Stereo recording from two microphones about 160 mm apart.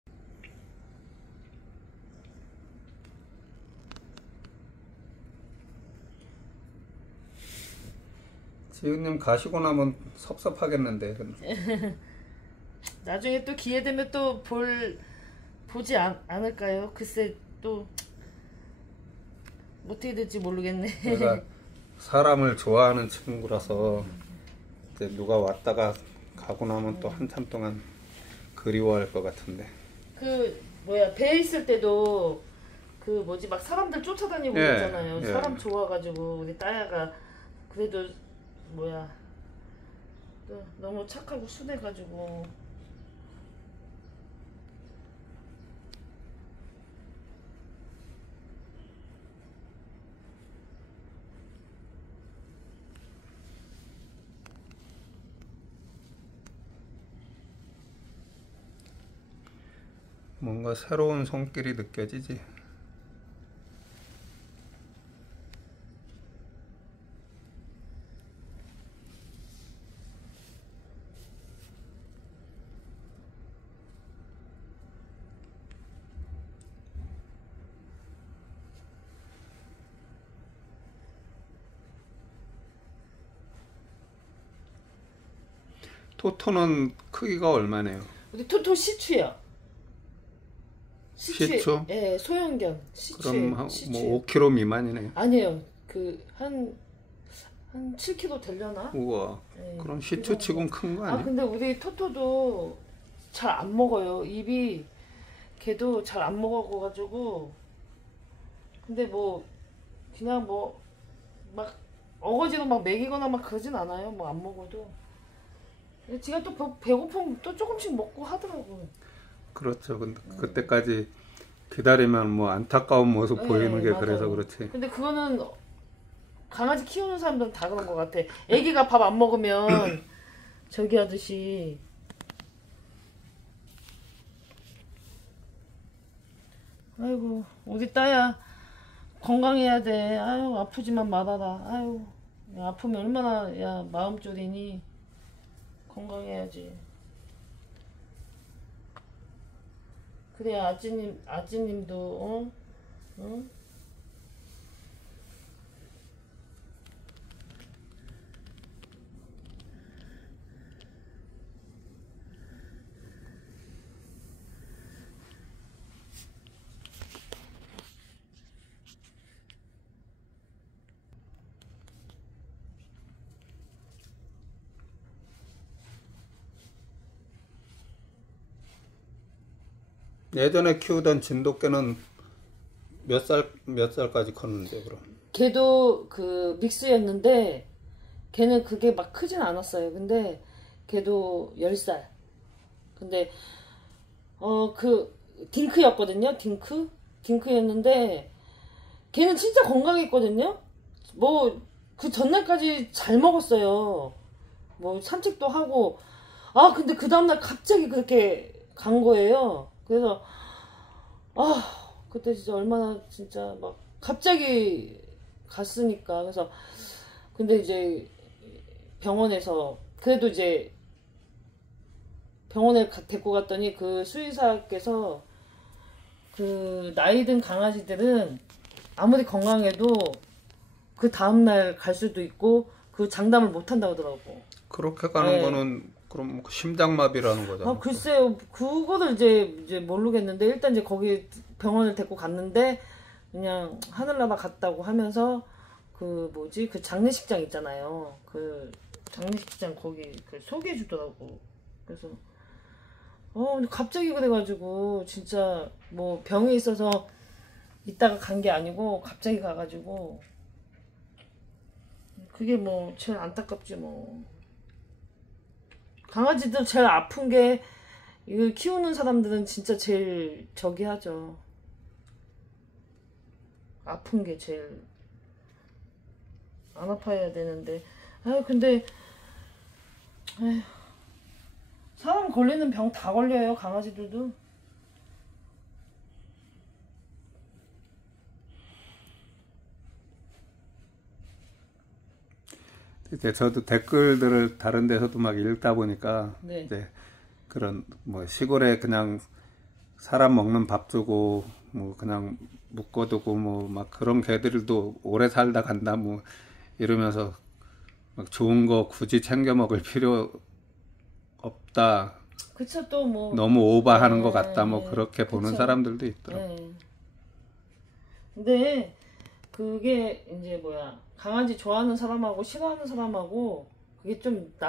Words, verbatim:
지훈님 가시고 나면 섭섭하겠는데. 나중에 또 기회 되면 또 볼 보지 않, 않을까요? 글쎄 또 어떻게 될지 모르겠네. 내가 사람을 좋아하는 친구라서 이제 누가 왔다가 가고 나면 또 한참 동안 그리워할 것 같은데. 그 뭐야 배에 있을 때도 그 뭐지 막 사람들 쫓아다니고 예, 그랬잖아요. 예. 사람 좋아가지고 우리 따야가 그래도 뭐야 또 너무 착하고 순해가지고. 뭔가 새로운 손길이 느껴지지. 토토는 크기가 얼마네요? 우리 토토 시추요. 시추? 시추? 예, 소형견. 시추. 그럼 한, 뭐 오 킬로그램 미만이네요. 아니에요. 그 한 한 칠 킬로그램 되려나? 우와. 예, 그럼 시추 치곤 큰 거 아니야? 아 근데 우리 토토도 잘 안 먹어요. 입이 걔도 잘 안 먹어가지고. 근데 뭐 그냥 뭐 막 어거지로 막 먹이거나 막 그러진 않아요. 뭐 안 먹어도. 지가 또 배고프면 또 조금씩 먹고 하더라고. 그렇죠. 근데 네. 그때까지 기다리면 뭐 안타까운 모습 네, 보이는 게 맞아요. 그래서 그렇지. 근데 그거는 강아지 키우는 사람들은 다 그런 것 같아. 애기가 밥 안 먹으면 저기 하듯이. 아이고 우리 따야 건강해야 돼. 아유 아프지만 말아라. 아유 아프면 얼마나 야 마음 졸이니. 건강해야지. 그래야 아찌님, 아찌님도, 어? 응? 예전에 키우던 진돗개는 몇 살, 몇 살까지 컸는데, 그럼? 걔도 그 믹스였는데, 걔는 그게 막 크진 않았어요. 근데, 걔도 열 살. 근데, 어, 그, 딩크였거든요? 딩크? 딩크였는데, 걔는 진짜 건강했거든요? 뭐, 그 전날까지 잘 먹었어요. 뭐, 산책도 하고. 아, 근데 그 다음날 갑자기 그렇게 간 거예요. 그래서 아 그때 진짜 얼마나 진짜 막 갑자기 갔으니까. 그래서 근데 이제 병원에서 그래도 이제 병원에 데리고 갔더니 그 수의사께서 그 나이 든 강아지들은 아무리 건강해도 그 다음날 갈 수도 있고 그 장담을 못 한다고 하더라고. 그렇게 가는 네. 거는 그럼 심장마비라는 거잖아. 아, 글쎄요. 그거를 이제, 이제 모르겠는데, 일단 이제 거기 병원을 데리고 갔는데, 그냥 하늘나라 갔다고 하면서, 그 뭐지, 그 장례식장 있잖아요. 그 장례식장 거기 그 소개해 주더라고. 그래서, 어, 갑자기 그래가지고, 진짜 뭐 병이 있어서 있다가 간 게 아니고, 갑자기 가가지고, 그게 뭐 제일 안타깝지 뭐. 강아지들 제일 아픈 게 이걸 키우는 사람들은 진짜 제일 저기 하죠. 아픈 게 제일 안 아파야 되는데. 아 근데 에휴, 사람 걸리는 병 다 걸려요. 강아지들도. 이제 저도 댓글들을 다른 데서도 막 읽다 보니까 네. 이제 그런 뭐 시골에 그냥 사람 먹는 밥 주고 뭐 그냥 묶어두고 뭐 막 그런 개들도 오래 살다 간다 뭐 이러면서 막 좋은 거 굳이 챙겨 먹을 필요 없다. 그쵸, 또 뭐 너무 오버하는 네, 것 같다 뭐 그렇게 그쵸. 보는 사람들도 있더라고. 네. 근데 그게 이제 뭐야 강아지 좋아하는 사람하고 싫어하는 사람하고 그게 좀 나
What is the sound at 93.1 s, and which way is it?
Speech, centre (ahead or behind).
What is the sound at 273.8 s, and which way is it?
Speech, 15° right (ahead or behind).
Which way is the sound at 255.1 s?
20° right (ahead or behind).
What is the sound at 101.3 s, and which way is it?
Speech, 15° left (ahead or behind).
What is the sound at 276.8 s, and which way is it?
Speech, 15° right (ahead or behind).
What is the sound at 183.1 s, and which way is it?
Speech, 25° left (ahead or behind).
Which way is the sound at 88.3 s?
30° left (ahead or behind).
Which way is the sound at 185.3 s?
30° right (ahead or behind).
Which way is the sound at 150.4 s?
20° left (ahead or behind).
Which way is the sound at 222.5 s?
30° right (ahead or behind).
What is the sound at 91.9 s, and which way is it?
Speech, 45° left (ahead or behind).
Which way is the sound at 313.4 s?
5° right (ahead or behind).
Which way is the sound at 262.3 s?
20° right (ahead or behind).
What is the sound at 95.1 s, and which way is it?
A woman's voice, 35° left (ahead or behind).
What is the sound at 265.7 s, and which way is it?
A woman's voice, 15° right (ahead or behind).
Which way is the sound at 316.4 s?
20° right (ahead or behind).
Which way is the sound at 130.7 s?
15° left (ahead or behind).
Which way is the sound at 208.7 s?
30° right (ahead or behind).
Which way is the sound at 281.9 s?
10° right (ahead or behind).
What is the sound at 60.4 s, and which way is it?
Speech, 5° right (ahead or behind).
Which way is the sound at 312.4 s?
20° right (ahead or behind).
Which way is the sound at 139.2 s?
Centre (ahead or behind).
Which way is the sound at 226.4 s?
35° right (ahead or behind).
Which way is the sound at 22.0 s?
30° right (ahead or behind).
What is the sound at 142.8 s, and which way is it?
Speech, 5° right (ahead or behind).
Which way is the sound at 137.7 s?
15° left (ahead or behind).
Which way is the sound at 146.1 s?
5° left (ahead or behind).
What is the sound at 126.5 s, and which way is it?
A woman's voice, 20° left (ahead or behind).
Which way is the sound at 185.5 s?
30° right (ahead or behind).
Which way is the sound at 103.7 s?
25° left (ahead or behind).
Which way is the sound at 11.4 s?
35° left (ahead or behind).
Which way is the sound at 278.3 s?
10° right (ahead or behind).